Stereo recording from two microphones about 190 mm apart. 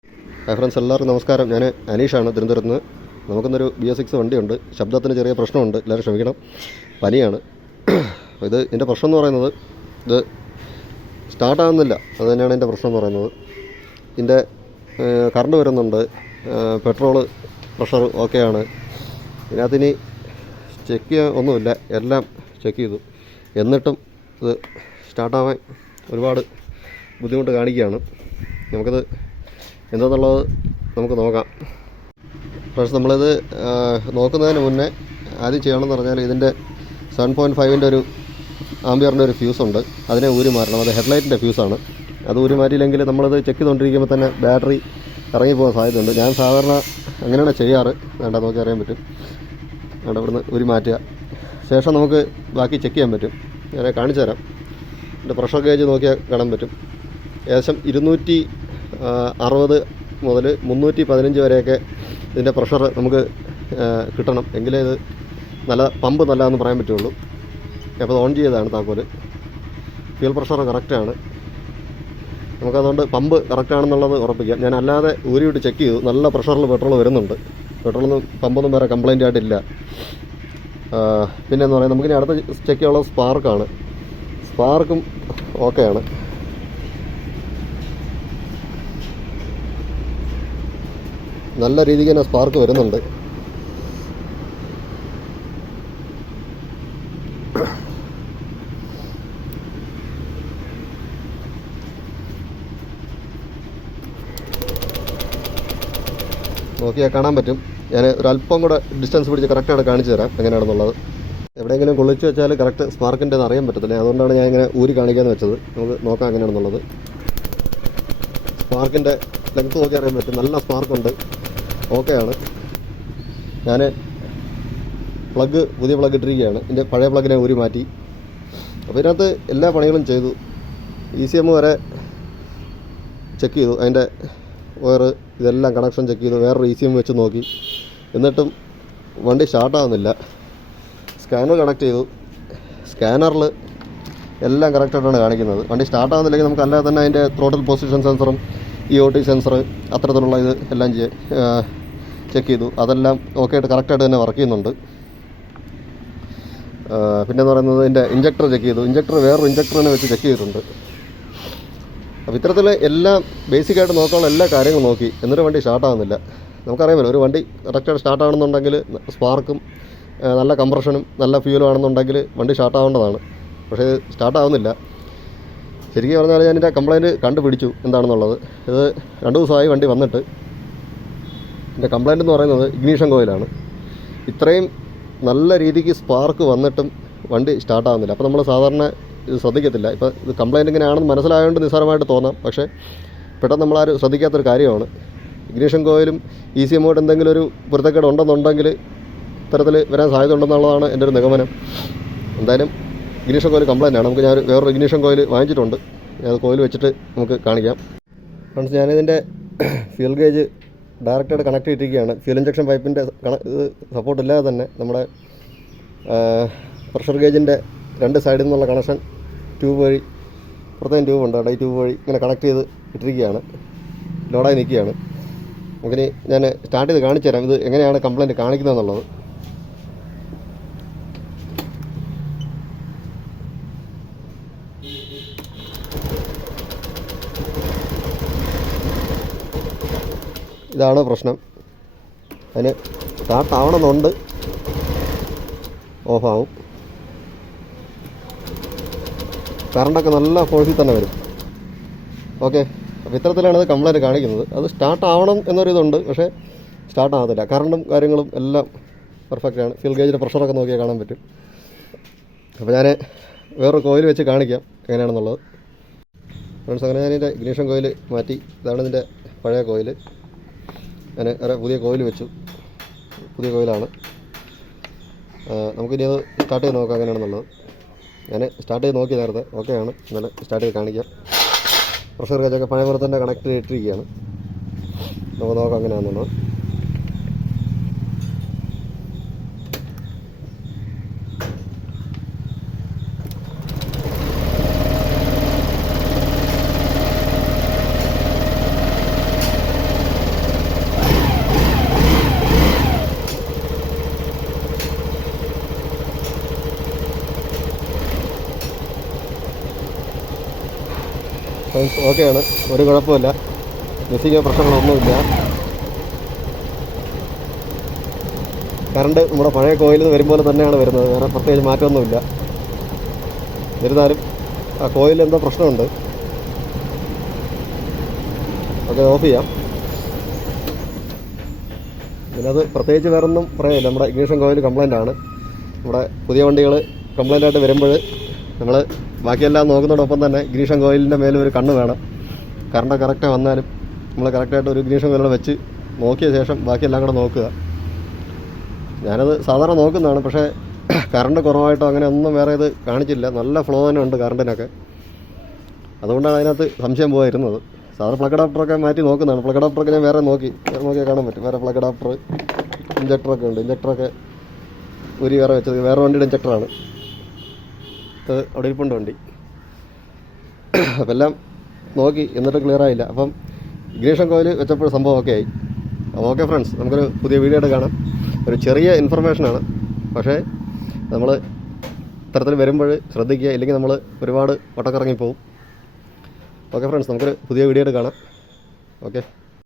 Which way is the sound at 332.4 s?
10° right (ahead or behind).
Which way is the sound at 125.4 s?
20° left (ahead or behind).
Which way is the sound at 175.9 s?
10° left (ahead or behind).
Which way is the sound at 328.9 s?
10° right (ahead or behind).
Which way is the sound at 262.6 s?
5° right (ahead or behind).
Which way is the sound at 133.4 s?
20° left (ahead or behind).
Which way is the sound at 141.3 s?
5° left (ahead or behind).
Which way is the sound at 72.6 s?
5° left (ahead or behind).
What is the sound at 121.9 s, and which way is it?
Speech, 20° left (ahead or behind).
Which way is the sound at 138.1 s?
20° left (ahead or behind).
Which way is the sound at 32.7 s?
5° right (ahead or behind).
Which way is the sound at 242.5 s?
10° right (ahead or behind).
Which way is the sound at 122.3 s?
Centre (ahead or behind).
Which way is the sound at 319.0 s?
15° right (ahead or behind).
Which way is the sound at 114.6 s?
25° left (ahead or behind).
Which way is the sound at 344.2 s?
Centre (ahead or behind).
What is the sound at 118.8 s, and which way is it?
Speech, 20° left (ahead or behind).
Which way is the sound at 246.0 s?
15° right (ahead or behind).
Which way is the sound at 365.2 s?
5° right (ahead or behind).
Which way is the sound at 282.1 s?
15° right (ahead or behind).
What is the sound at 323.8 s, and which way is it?
Speech, 10° right (ahead or behind).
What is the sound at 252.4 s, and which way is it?
A man's voice, 5° right (ahead or behind).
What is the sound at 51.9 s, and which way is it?
Speech, centre (ahead or behind).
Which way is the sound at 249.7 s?
10° right (ahead or behind).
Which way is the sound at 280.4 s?
10° right (ahead or behind).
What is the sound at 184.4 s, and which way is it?
A man's voice, 5° left (ahead or behind).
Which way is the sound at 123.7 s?
15° left (ahead or behind).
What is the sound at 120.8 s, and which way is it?
Speech, centre (ahead or behind).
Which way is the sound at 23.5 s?
5° left (ahead or behind).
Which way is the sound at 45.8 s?
25° left (ahead or behind).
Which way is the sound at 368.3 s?
5° left (ahead or behind).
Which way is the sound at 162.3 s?
Centre (ahead or behind).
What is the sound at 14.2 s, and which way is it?
Speech, 10° right (ahead or behind).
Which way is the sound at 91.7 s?
25° right (ahead or behind).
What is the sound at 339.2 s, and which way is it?
A man's voice, centre (ahead or behind).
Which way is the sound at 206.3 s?
Centre (ahead or behind).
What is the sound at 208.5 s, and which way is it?
Speech, 10° right (ahead or behind).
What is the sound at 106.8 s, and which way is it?
A man's voice, centre (ahead or behind).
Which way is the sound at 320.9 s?
10° right (ahead or behind).